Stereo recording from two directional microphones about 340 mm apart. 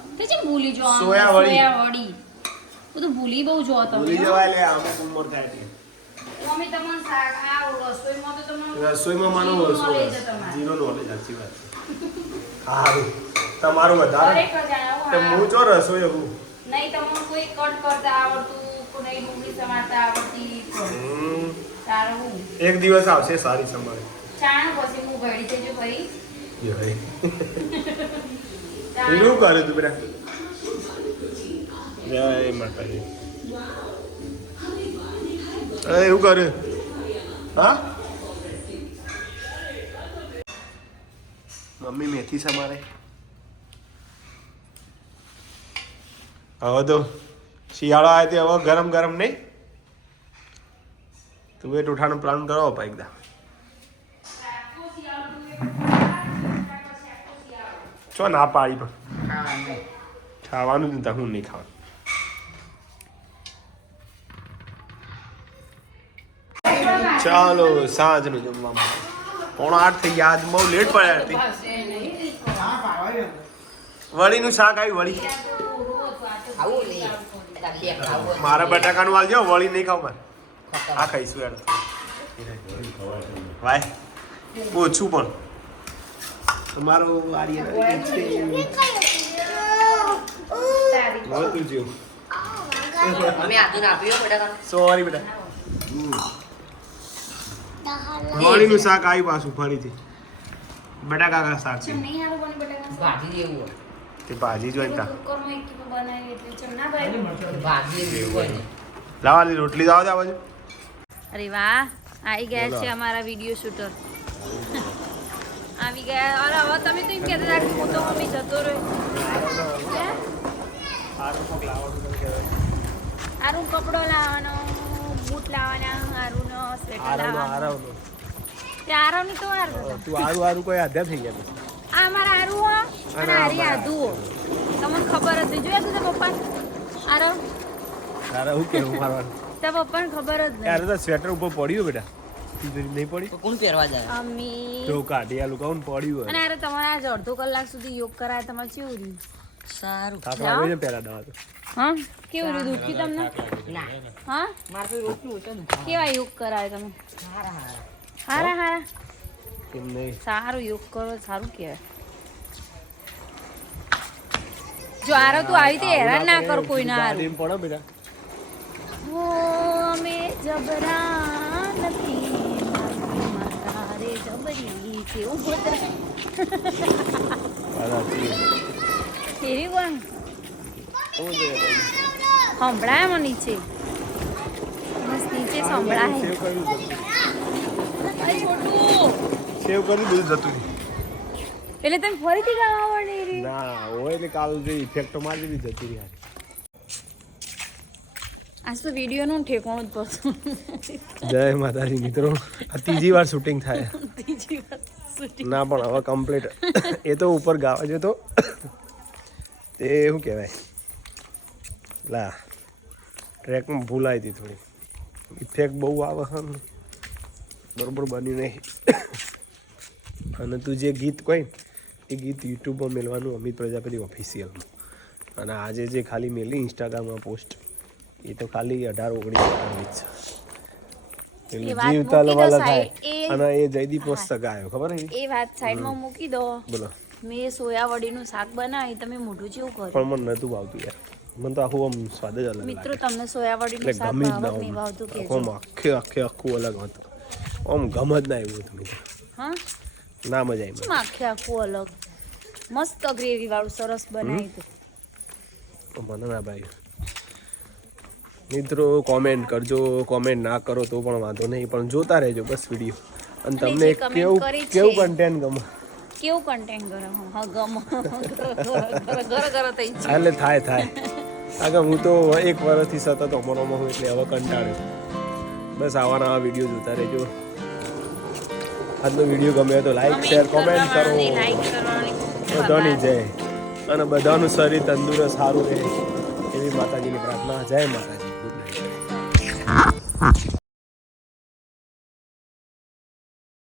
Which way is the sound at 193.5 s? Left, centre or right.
Centre.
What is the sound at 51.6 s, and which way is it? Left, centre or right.
A man's voice, centre.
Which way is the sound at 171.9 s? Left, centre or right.
Centre.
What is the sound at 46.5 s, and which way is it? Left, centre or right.
A man's voice, centre.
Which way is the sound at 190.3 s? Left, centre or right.
Centre.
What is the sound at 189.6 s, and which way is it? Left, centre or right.
Speech, left.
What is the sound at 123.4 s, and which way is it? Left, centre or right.
Speech, centre.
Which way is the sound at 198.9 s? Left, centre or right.
Centre.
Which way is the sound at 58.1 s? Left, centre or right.
Centre.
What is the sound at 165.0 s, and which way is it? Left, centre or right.
A woman's voice, centre.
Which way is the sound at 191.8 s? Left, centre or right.
Centre.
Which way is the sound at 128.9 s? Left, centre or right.
Centre.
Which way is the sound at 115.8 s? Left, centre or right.
Centre.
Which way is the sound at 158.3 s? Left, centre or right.
Centre.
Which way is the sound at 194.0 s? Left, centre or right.
Centre.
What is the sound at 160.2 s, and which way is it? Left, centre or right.
A woman's voice, centre.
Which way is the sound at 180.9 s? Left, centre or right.
Right.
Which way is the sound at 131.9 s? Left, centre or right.
Centre.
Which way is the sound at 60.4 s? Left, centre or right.
Centre.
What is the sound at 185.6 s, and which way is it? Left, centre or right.
Speech, centre.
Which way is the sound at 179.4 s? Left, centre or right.
Centre.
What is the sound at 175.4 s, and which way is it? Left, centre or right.
Speech, centre.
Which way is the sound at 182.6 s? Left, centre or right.
Centre.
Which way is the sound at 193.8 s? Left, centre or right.
Centre.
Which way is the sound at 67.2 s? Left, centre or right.
Centre.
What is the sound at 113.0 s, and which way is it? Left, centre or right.
Speech, centre.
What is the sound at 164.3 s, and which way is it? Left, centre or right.
Keys jangling, centre.